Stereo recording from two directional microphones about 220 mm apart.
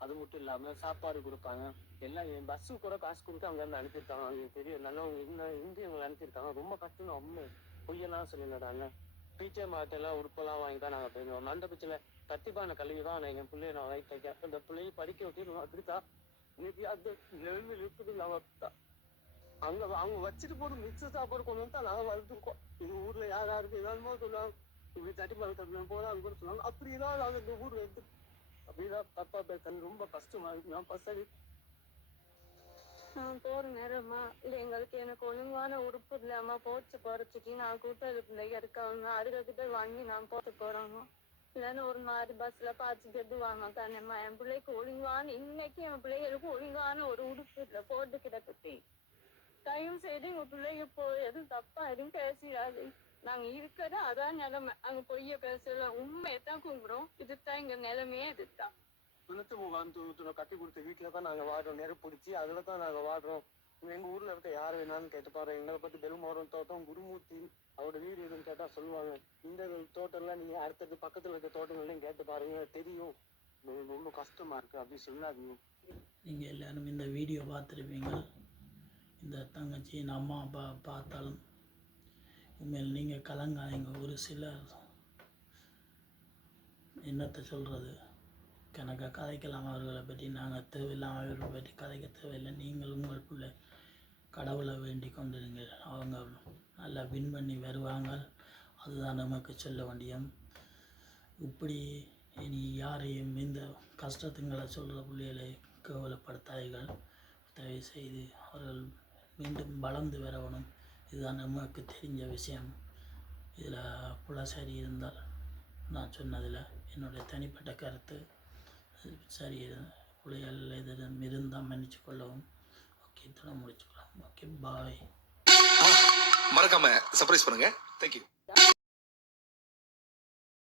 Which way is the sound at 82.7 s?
Centre (ahead or behind).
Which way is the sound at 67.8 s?
25° left (ahead or behind).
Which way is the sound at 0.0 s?
25° left (ahead or behind).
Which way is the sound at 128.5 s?
20° right (ahead or behind).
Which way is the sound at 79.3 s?
Centre (ahead or behind).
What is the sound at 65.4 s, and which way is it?
Speech, 25° left (ahead or behind).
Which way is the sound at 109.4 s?
Centre (ahead or behind).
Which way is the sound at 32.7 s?
25° left (ahead or behind).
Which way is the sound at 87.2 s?
Centre (ahead or behind).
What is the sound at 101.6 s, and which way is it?
Speech, centre (ahead or behind).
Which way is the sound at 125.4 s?
25° right (ahead or behind).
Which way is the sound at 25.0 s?
25° left (ahead or behind).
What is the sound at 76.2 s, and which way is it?
Speech, centre (ahead or behind).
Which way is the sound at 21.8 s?
25° left (ahead or behind).